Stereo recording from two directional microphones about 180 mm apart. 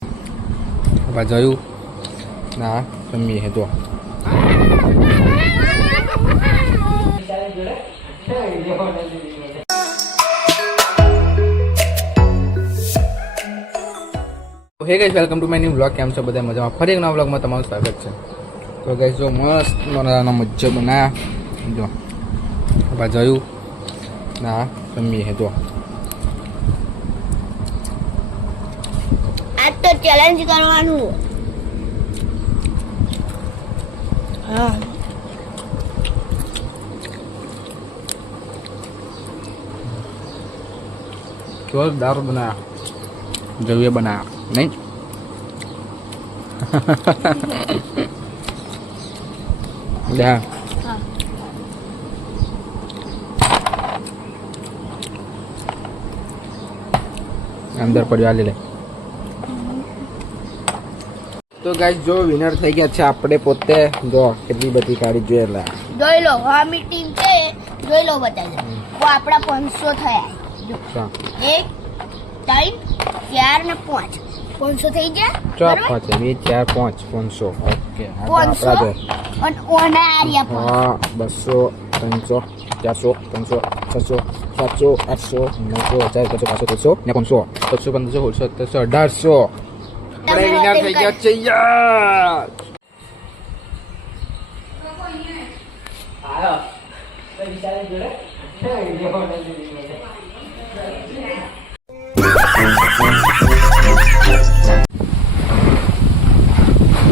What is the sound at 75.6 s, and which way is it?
Speech, 40° left (ahead or behind).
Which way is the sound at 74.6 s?
40° left (ahead or behind).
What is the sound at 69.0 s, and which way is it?
A woman's voice, 15° left (ahead or behind).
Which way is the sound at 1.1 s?
Centre (ahead or behind).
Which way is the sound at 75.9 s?
5° right (ahead or behind).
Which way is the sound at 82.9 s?
15° left (ahead or behind).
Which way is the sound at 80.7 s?
10° left (ahead or behind).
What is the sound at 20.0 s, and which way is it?
Speech, 5° right (ahead or behind).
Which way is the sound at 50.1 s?
10° right (ahead or behind).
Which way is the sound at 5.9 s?
Centre (ahead or behind).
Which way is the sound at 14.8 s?
10° left (ahead or behind).